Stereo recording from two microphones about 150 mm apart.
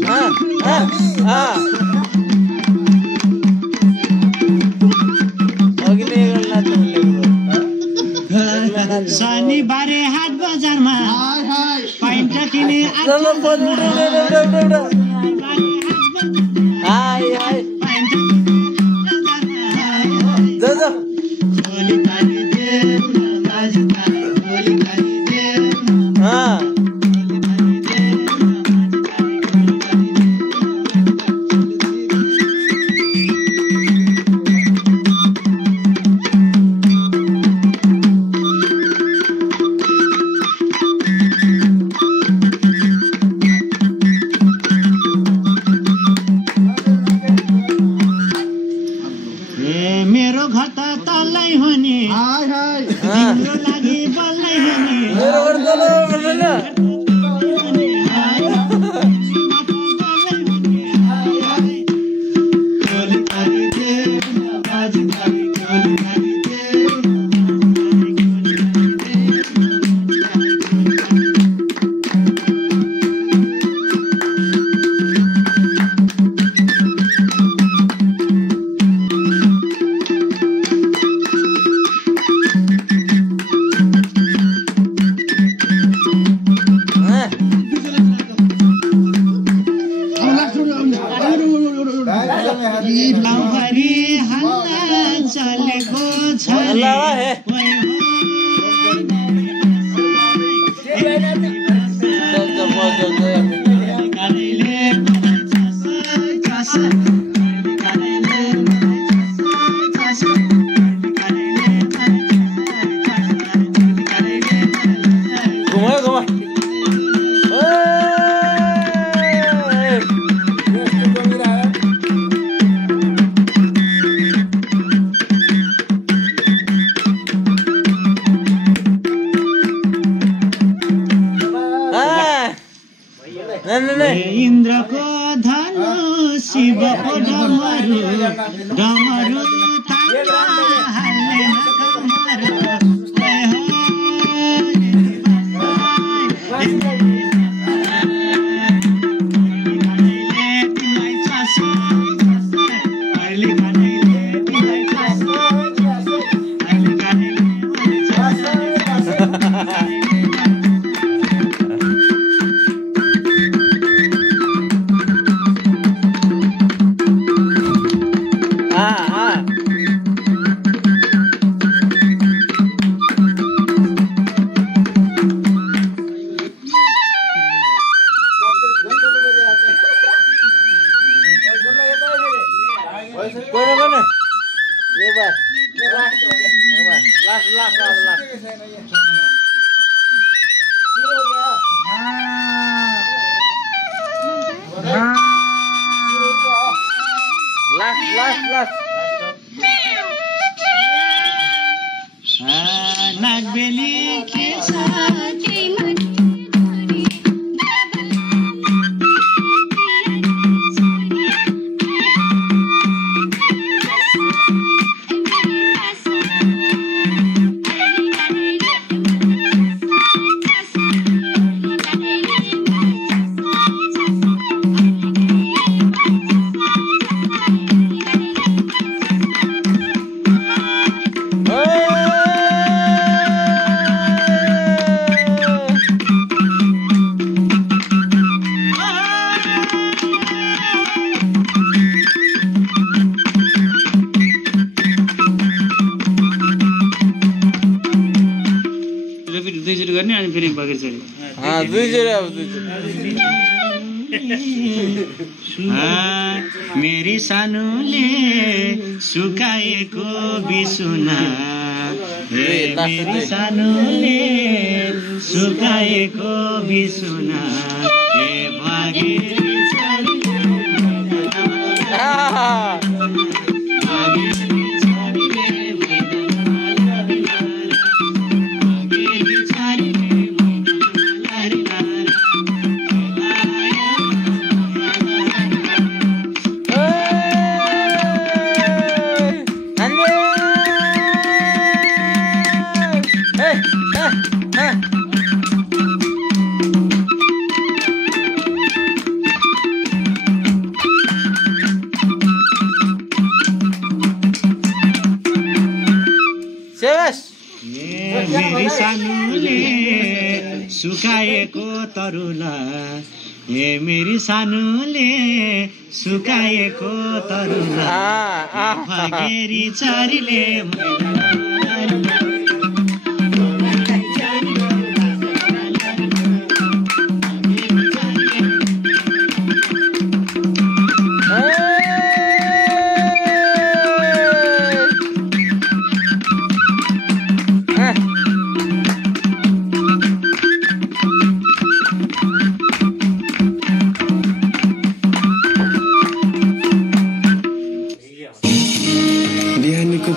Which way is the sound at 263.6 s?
45° right (ahead or behind).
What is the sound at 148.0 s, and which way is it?
Music, 45° right (ahead or behind).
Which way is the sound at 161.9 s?
45° right (ahead or behind).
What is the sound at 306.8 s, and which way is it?
Music, centre (ahead or behind).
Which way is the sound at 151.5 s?
50° right (ahead or behind).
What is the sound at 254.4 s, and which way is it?
Livestock, 45° right (ahead or behind).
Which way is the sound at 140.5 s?
55° right (ahead or behind).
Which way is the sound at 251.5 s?
Centre (ahead or behind).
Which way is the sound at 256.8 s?
50° right (ahead or behind).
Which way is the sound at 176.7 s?
40° right (ahead or behind).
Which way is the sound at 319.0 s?
5° right (ahead or behind).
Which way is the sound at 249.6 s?
50° right (ahead or behind).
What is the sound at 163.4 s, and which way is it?
Music, 40° right (ahead or behind).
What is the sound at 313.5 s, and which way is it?
Mantra, 50° right (ahead or behind).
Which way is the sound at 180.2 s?
40° right (ahead or behind).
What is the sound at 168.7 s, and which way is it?
Music, 10° right (ahead or behind).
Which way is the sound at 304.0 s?
50° right (ahead or behind).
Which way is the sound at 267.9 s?
45° right (ahead or behind).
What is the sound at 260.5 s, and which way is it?
Music, 45° right (ahead or behind).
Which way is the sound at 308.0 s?
45° right (ahead or behind).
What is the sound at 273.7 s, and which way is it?
Music, 45° right (ahead or behind).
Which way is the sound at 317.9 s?
5° right (ahead or behind).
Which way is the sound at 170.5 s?
35° right (ahead or behind).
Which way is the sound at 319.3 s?
50° right (ahead or behind).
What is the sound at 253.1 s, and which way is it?
Music, 50° right (ahead or behind).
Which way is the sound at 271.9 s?
Centre (ahead or behind).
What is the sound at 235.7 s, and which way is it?
Music, 45° right (ahead or behind).